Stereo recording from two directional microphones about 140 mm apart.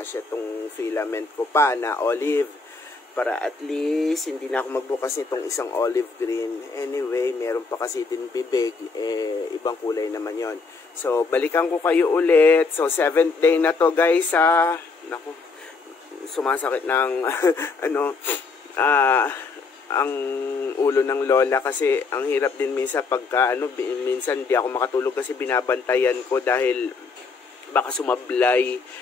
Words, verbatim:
Kasi itong filament ko pa na olive para at least hindi na ako magbukas nitong isang olive green. Anyway, meron pa kasi din bibig, eh, ibang kulay naman yon. So, balikan ko kayo ulit. So, seventh day na to guys ha. Naku, sumasakit ng ano, ah, uh, ang ulo ng lola kasi ang hirap din minsan pagka ano, minsan di ako makatulog kasi binabantayan ko dahil baka sumablay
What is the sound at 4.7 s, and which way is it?
Speech, 20° left (ahead or behind).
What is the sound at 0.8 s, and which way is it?
Speech, 20° left (ahead or behind).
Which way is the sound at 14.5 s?
15° left (ahead or behind).